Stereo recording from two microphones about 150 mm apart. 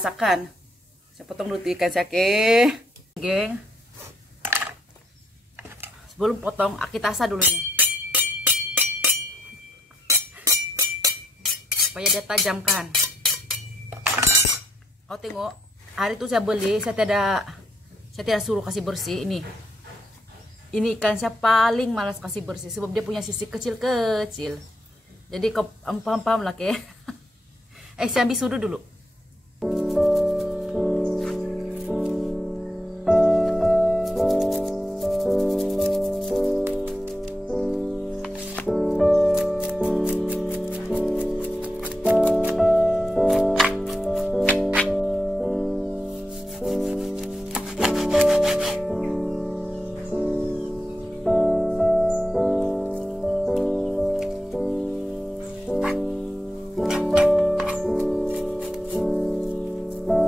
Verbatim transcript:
masakan. Saya potong dulu ikan sake, geng. Sebelum potong, akitasa dulu nih, supaya dia tajamkan. Kau tengok, hari itu saya beli, saya tidak, saya tidak suruh kasih bersih ini. Ini ikan saya paling malas kasih bersih, sebab dia punya sisi kecil-kecil. Jadi kau paham-paham lah ke? Eh, saya ambil sudu dulu.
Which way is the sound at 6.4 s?
10° right (ahead or behind).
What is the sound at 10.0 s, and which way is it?
Music, 20° right (ahead or behind).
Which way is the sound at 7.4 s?
10° right (ahead or behind).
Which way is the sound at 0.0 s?
Centre (ahead or behind).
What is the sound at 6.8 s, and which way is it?
Speech, centre (ahead or behind).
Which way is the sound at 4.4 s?
15° right (ahead or behind).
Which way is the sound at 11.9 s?
5° right (ahead or behind).